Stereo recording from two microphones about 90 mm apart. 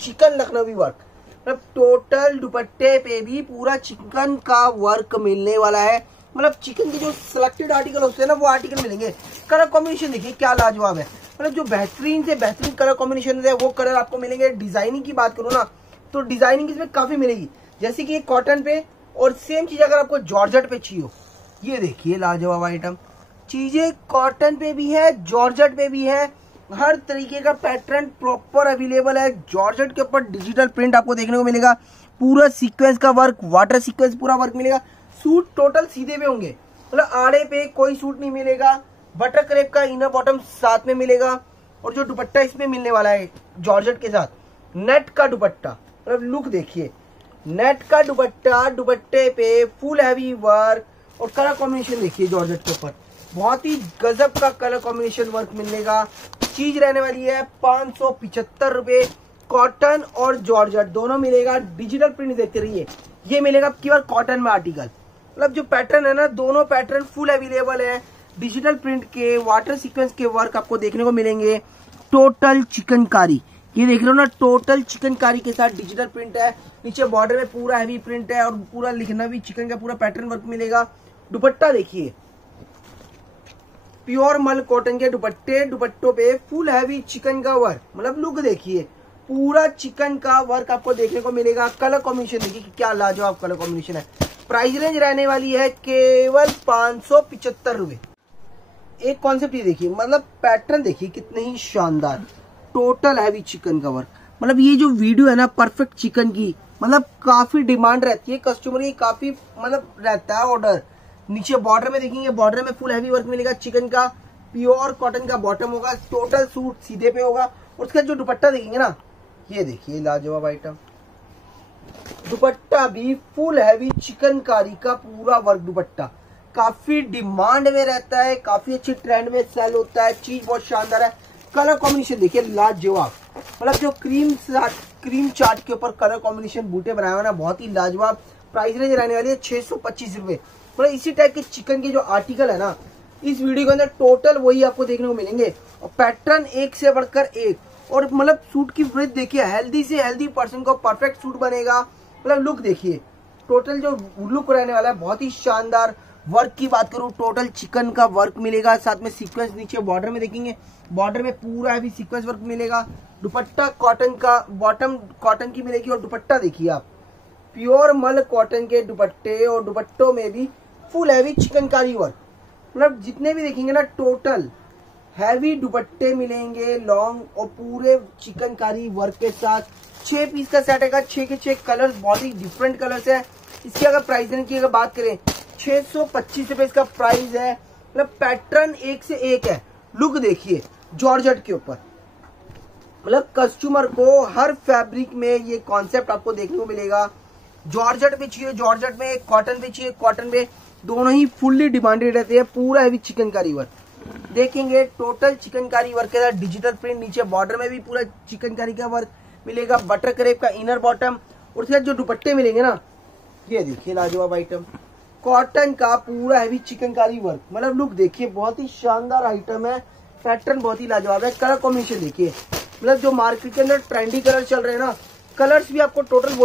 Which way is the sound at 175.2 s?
30° right (ahead or behind).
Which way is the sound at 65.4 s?
5° right (ahead or behind).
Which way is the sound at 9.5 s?
10° left (ahead or behind).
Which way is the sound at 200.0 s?
15° right (ahead or behind).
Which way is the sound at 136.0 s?
15° right (ahead or behind).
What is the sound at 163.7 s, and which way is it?
A woman's voice, 40° right (ahead or behind).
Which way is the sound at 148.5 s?
10° left (ahead or behind).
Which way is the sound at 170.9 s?
35° right (ahead or behind).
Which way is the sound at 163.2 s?
55° right (ahead or behind).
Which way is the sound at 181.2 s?
15° left (ahead or behind).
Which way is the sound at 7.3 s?
90° right.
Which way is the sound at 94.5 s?
15° right (ahead or behind).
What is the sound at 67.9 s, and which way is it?
Speech, 20° right (ahead or behind).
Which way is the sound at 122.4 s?
20° right (ahead or behind).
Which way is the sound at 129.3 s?
55° left (ahead or behind).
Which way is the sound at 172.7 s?
10° right (ahead or behind).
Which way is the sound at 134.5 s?
Centre (ahead or behind).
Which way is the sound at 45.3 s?
10° right (ahead or behind).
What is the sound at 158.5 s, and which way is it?
A man's voice, 5° left (ahead or behind).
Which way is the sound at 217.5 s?
15° right (ahead or behind).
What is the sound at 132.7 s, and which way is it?
Speech, 20° left (ahead or behind).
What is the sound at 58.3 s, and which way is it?
Speech, 15° right (ahead or behind).